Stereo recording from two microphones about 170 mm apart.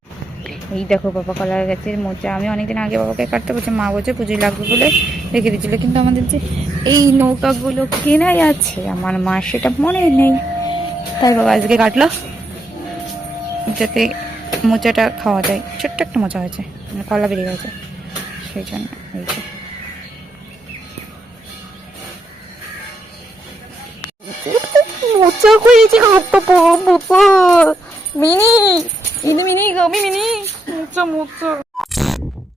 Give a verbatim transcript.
এই দেখো বাবা কলা গাছের মোচা, আমি অনেকদিন আগে বাবাকে কাটতে বলছি, মা বলছে পুজোয় লাগবে বলে রেখে দিচ্ছিলো, কিন্তু আমাদের যে এই নৌকাগুলো কেনাই আছে আমার মা সেটা মনে নেই, তাই বাবা আজকে কাটলো যাতে মোচাটা খাওয়া যায়। ছোট্ট একটা মোচা হয়েছে, মানে কলা বেরিয়ে গেছে সেই জন্য। এই মোচা করেছে হাতটা বড় মোচা, mini mini mini gummy mini মোচা মোচা।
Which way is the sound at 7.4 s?
Centre (ahead or behind).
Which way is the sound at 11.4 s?
Centre (ahead or behind).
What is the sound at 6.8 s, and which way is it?
Speech, 20° right (ahead or behind).